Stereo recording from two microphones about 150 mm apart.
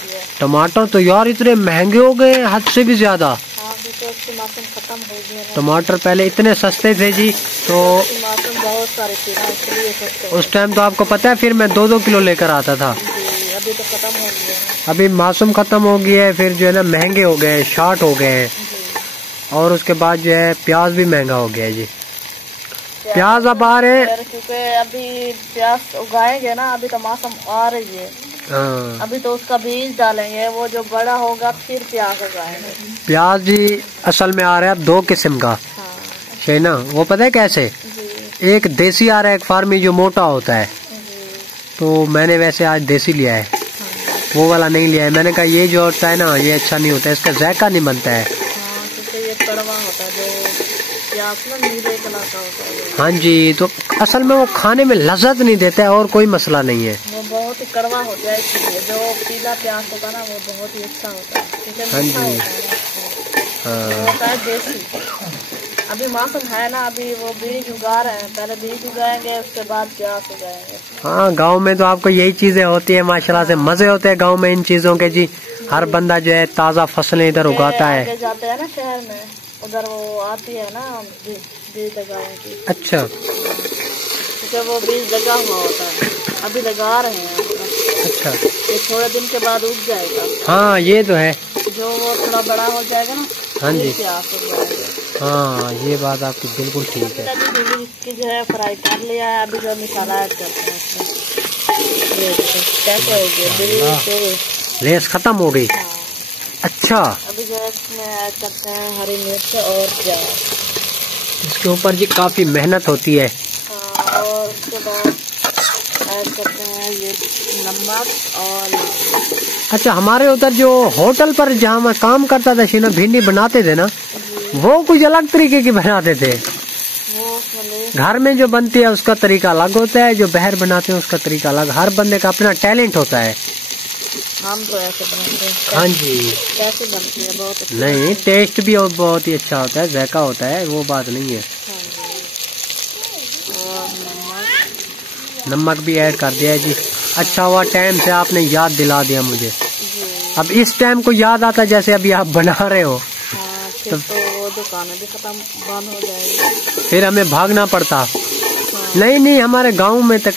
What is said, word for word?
टमाटर तो यार इतने महंगे हो गए हद से भी ज्यादा। हाँ, तो मौसम खत्म हो गया। टमाटर पहले इतने सस्ते थे जी, तो मौसम बहुत सारे थे इसलिए उस टाइम तो आपको पता है फिर मैं दो दो किलो लेकर आता था। अभी तो खत्म हो गया, अभी मौसम खत्म हो गया है, फिर जो है ना महंगे हो गए हैं, शॉर्ट हो गए हैं। और उसके बाद जो है प्याज भी महंगा हो गया है जी। प्याज अब आ रहे हैं क्योंकि अभी प्याज उगाएंगे ना, अभी तो मौसम आ रही है। हाँ, अभी तो उसका बीज डालेंगे, वो जो बड़ा होगा फिर प्याज उगाएंगे। प्याज जी असल में आ रहा है अब दो किस्म का। हाँ, है ना, वो पता है कैसे? एक देसी आ रहा है, एक फार्मी जो मोटा होता है। तो मैंने वैसे आज देसी लिया है। हाँ, वो वाला नहीं लिया है। मैंने कहा ये जो होता है ना ये अच्छा नहीं होता है, इसका जायका नहीं बनता है। हाँ, तो ये कड़वा होता है, जो प्याज ना नीले कलर का होता है। हाँ जी, तो असल में वो खाने में लज्जत नहीं देता है और कोई मसला नहीं है। वो बहुत ही कड़वा होता है, इसलिए जो पीला प्याज होता है ना वो बहुत ही अच्छा होता है। हाँ जी, हाँ, होता है देसी। अभी मौसम है ना, अभी वो बीज उगा रहे हैं, पहले बीज उगाएंगे उसके बाद प्याज उगाएंगे। हाँ, गांव में तो आपको यही चीजें होती है, माशाल्लाह से मजे होते हैं गांव में इन चीजों के जी। हर बंदा जो है ताजा फसलें इधर उगाता है। जाते हैं ना शहर में, उधर वो आती है ना बीज लगाने की। अच्छा, क्योंकि वो बीज लगा हुआ होता है, अभी लगा रहे हैं। अच्छा, ये थोड़े दिन के बाद उग जाएगा। हाँ, ये तो है, जो वो थोड़ा बड़ा हो जाएगा ना। हाँ जी, हाँ, ये बात आपकी बिल्कुल ठीक है। इसकी जो है फ्राई कर लिया है, अभी जो मसाला ऐड करते हैं। कैसे हो गया? रेस खत्म हो गई। हाँ, अच्छा, अभी जो इसमें ऐड करते हैं हरी मिर्च और प्याज। इसके ऊपर जी काफी मेहनत होती है। हाँ, और उसके बाद ऐड करते हैं ये नमक और। अच्छा, हमारे उधर जो होटल पर जहाँ मैं काम करता था शीना, भिंडी बनाते थे ना, वो कुछ अलग तरीके की बनाते थे। घर में जो बनती है उसका तरीका अलग होता है, जो बाहर बनाते हैं उसका तरीका अलग। हर बंदे का अपना टैलेंट होता है। हम तो ऐसे बनाते हैं। हाँ जी, कैसे बनती है? बहुत अच्छा। नहीं, टेस्ट भी बहुत ही अच्छा होता है, जायका होता है, वो बात नहीं है। नमक भी ऐड कर दिया है जी। अच्छा हुआ टाइम से आपने याद दिला दिया मुझे। अब इस टाइम को याद आता जैसे अभी आप बना रहे हो। हाँ, फिर तो वो दुकानें भी खत्म बंद हो जाएगी, फिर हमें भागना पड़ता। हाँ, नहीं नहीं, हमारे गांव में तक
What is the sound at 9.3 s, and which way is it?
Frying, 45° left (ahead or behind).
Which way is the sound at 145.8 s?
10° left (ahead or behind).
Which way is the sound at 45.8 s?
20° left (ahead or behind).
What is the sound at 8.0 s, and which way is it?
Stir, 40° left (ahead or behind).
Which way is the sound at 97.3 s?
40° left (ahead or behind).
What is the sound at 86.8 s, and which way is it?
Stir, 30° left (ahead or behind).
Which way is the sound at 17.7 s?
5° left (ahead or behind).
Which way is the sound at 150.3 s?
10° left (ahead or behind).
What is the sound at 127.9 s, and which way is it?
Speech, 10° left (ahead or behind).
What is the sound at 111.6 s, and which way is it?
Speech, centre (ahead or behind).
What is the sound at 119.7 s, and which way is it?
Speech, 15° left (ahead or behind).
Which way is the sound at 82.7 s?
15° left (ahead or behind).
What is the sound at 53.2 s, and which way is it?
Speech, 30° left (ahead or behind).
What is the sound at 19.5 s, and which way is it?
Speech, 10° left (ahead or behind).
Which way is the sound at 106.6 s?
15° left (ahead or behind).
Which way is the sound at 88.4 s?
35° left (ahead or behind).